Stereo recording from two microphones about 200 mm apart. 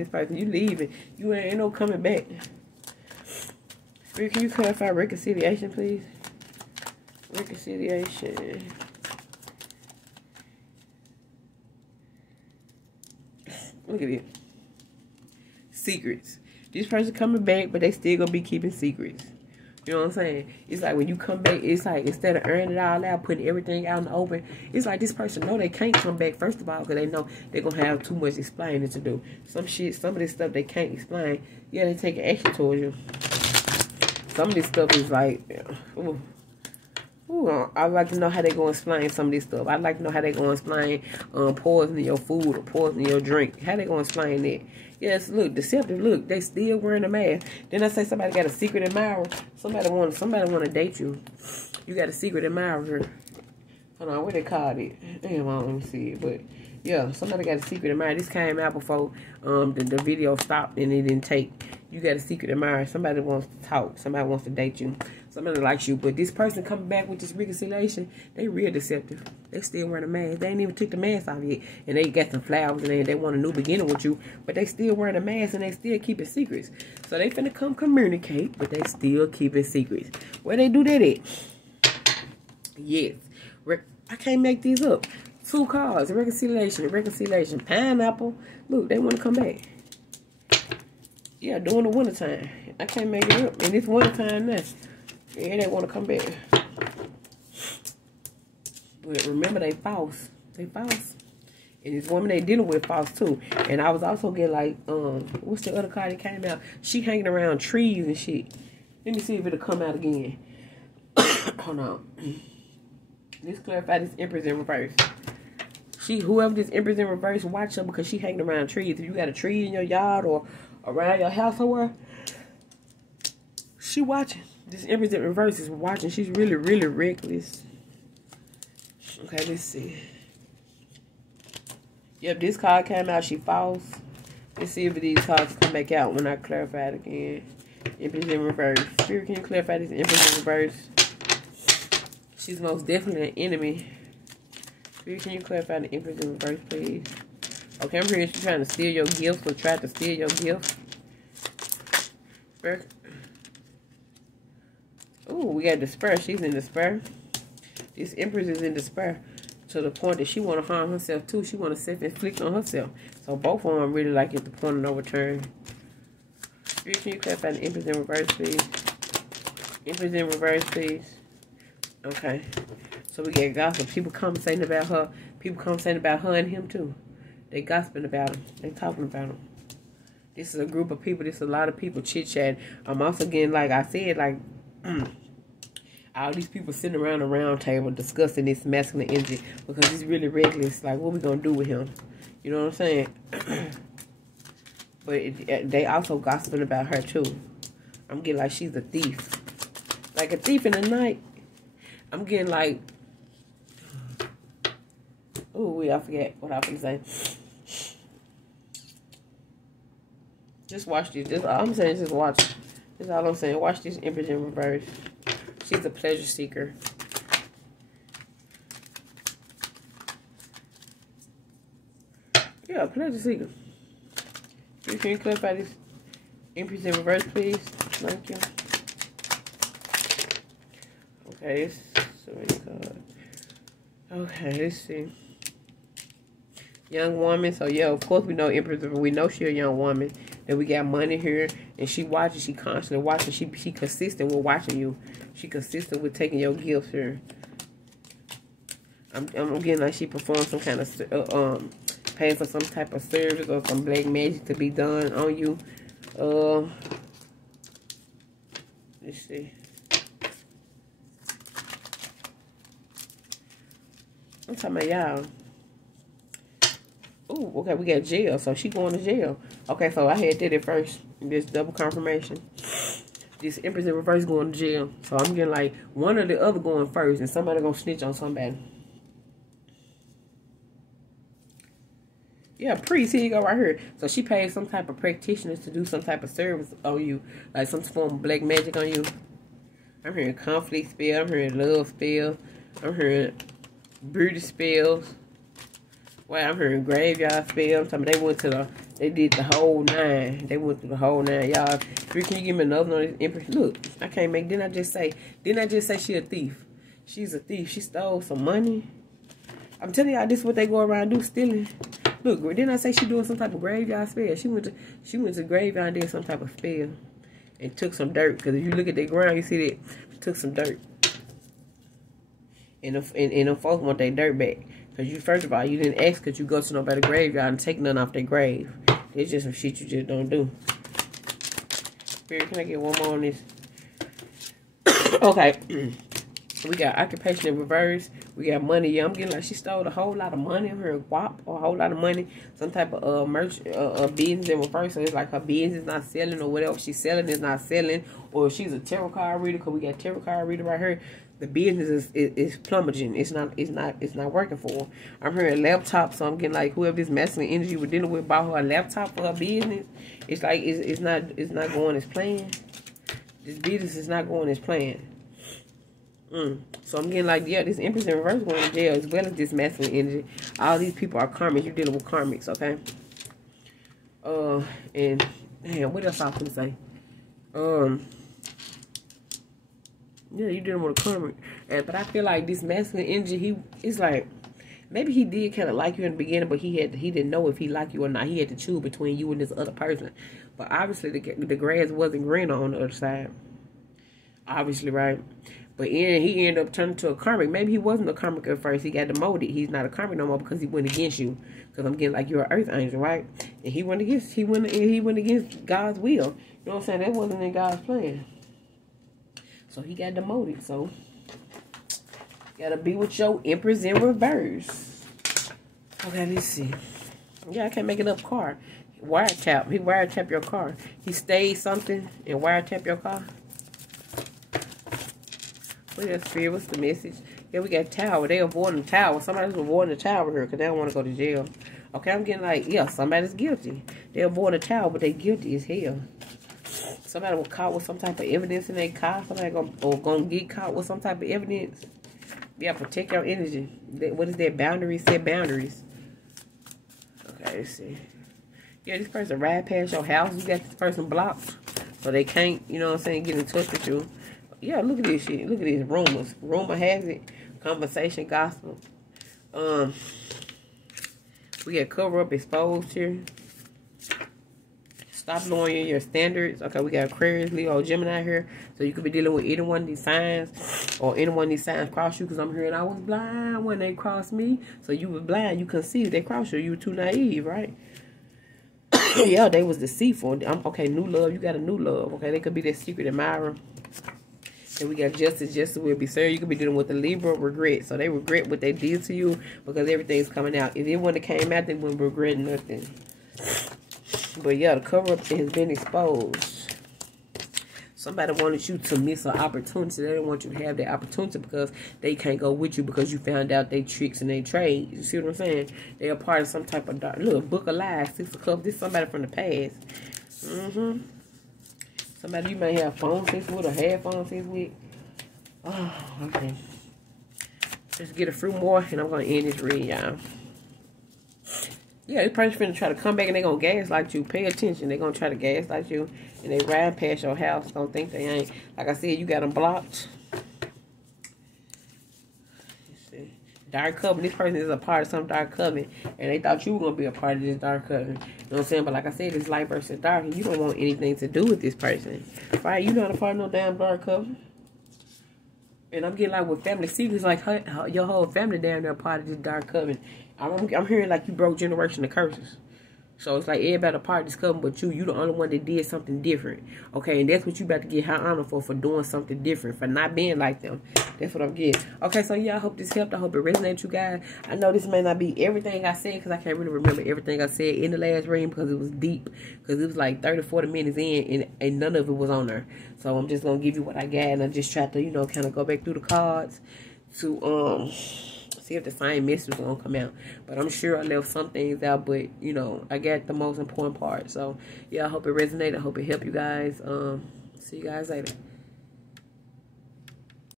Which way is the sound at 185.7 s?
5° right (ahead or behind).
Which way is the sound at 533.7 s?
5° right (ahead or behind).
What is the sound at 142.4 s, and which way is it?
Speech, 10° right (ahead or behind).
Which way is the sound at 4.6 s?
Centre (ahead or behind).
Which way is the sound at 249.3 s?
5° right (ahead or behind).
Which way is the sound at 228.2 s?
20° left (ahead or behind).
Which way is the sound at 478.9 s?
Centre (ahead or behind).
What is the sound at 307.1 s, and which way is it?
Speech, 5° right (ahead or behind).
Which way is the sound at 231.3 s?
5° right (ahead or behind).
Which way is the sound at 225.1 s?
5° right (ahead or behind).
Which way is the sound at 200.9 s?
5° right (ahead or behind).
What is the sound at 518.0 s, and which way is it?
Speech, 5° right (ahead or behind).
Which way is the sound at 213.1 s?
5° right (ahead or behind).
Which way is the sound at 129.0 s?
5° right (ahead or behind).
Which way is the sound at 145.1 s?
5° right (ahead or behind).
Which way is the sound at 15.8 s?
5° right (ahead or behind).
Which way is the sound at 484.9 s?
5° right (ahead or behind).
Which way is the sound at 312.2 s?
5° right (ahead or behind).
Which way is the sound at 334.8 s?
Centre (ahead or behind).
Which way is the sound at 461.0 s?
50° left (ahead or behind).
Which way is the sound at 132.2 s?
5° right (ahead or behind).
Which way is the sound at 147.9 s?
10° right (ahead or behind).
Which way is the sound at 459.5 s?
5° right (ahead or behind).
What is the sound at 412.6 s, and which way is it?
Speech, centre (ahead or behind).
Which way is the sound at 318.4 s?
5° right (ahead or behind).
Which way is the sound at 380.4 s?
5° right (ahead or behind).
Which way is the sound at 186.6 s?
5° right (ahead or behind).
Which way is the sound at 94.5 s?
30° left (ahead or behind).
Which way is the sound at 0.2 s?
5° right (ahead or behind).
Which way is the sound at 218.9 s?
20° left (ahead or behind).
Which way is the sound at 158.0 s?
5° right (ahead or behind).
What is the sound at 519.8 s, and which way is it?
Speech, 5° right (ahead or behind).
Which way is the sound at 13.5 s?
5° right (ahead or behind).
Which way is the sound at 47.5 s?
Centre (ahead or behind).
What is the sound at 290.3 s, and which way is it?
Speech, 5° right (ahead or behind).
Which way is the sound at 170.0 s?
10° right (ahead or behind).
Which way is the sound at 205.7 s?
5° right (ahead or behind).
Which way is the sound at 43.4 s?
10° right (ahead or behind).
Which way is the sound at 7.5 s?
5° right (ahead or behind).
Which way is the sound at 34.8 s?
5° right (ahead or behind).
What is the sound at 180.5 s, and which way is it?
Speech, 10° right (ahead or behind).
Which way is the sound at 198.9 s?
20° left (ahead or behind).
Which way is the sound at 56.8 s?
5° right (ahead or behind).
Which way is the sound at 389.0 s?
20° right (ahead or behind).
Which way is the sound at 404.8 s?
5° right (ahead or behind).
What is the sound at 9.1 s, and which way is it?
Typewriter, 25° left (ahead or behind).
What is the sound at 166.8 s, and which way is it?
Shuffling cards, 20° left (ahead or behind).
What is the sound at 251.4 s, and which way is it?
Typewriter, 5° right (ahead or behind).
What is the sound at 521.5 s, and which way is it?
Speech, 10° right (ahead or behind).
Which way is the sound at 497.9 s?
Centre (ahead or behind).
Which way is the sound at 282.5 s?
5° right (ahead or behind).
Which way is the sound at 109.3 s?
5° left (ahead or behind).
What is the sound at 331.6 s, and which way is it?
Typewriter, 20° left (ahead or behind).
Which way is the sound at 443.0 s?
10° right (ahead or behind).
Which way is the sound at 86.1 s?
10° right (ahead or behind).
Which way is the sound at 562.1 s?
10° right (ahead or behind).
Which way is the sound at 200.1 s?
Centre (ahead or behind).